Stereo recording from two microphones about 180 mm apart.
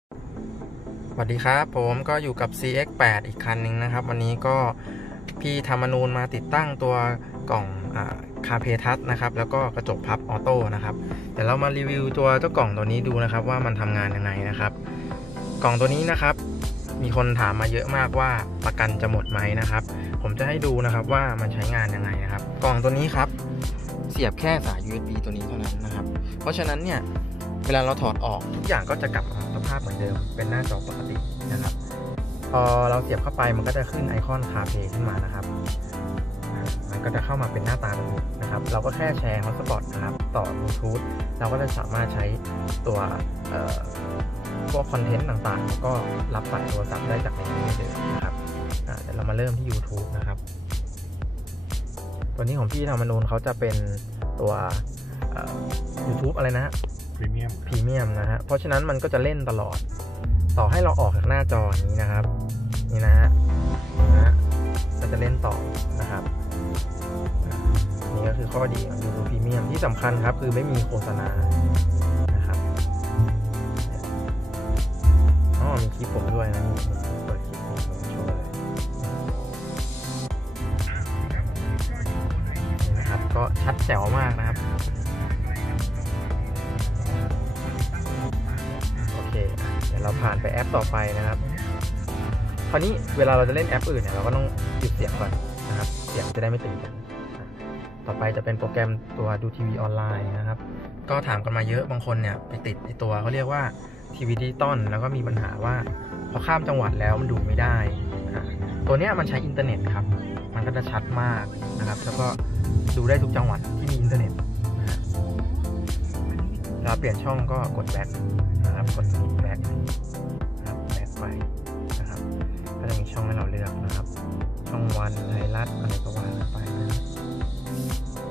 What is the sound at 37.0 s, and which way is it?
Speech, 15° right (ahead or behind).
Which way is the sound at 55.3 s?
Centre (ahead or behind).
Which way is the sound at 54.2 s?
Centre (ahead or behind).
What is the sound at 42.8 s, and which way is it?
Speech, centre (ahead or behind).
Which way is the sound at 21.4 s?
Centre (ahead or behind).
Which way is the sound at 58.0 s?
10° right (ahead or behind).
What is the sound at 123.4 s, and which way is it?
Speech, centre (ahead or behind).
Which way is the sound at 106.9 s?
5° right (ahead or behind).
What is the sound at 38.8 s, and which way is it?
Speech, 15° right (ahead or behind).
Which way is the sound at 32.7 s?
15° right (ahead or behind).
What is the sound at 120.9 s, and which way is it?
Music, centre (ahead or behind).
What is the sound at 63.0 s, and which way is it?
Music, 5° right (ahead or behind).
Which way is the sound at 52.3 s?
20° right (ahead or behind).